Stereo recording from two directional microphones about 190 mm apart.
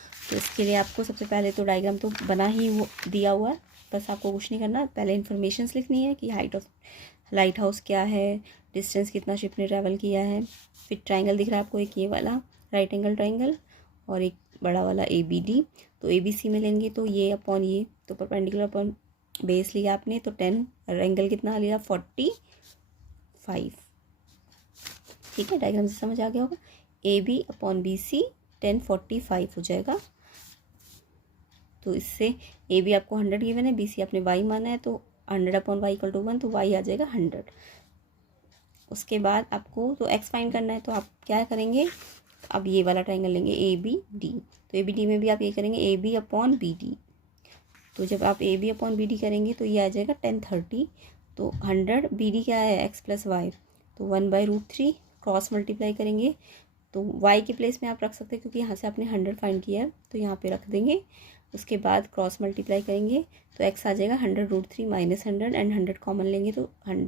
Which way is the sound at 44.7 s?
45° right (ahead or behind).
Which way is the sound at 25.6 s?
40° right (ahead or behind).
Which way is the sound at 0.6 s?
40° right (ahead or behind).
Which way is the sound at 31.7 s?
45° right (ahead or behind).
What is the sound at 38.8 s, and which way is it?
Speech, 45° right (ahead or behind).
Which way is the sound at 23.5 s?
45° right (ahead or behind).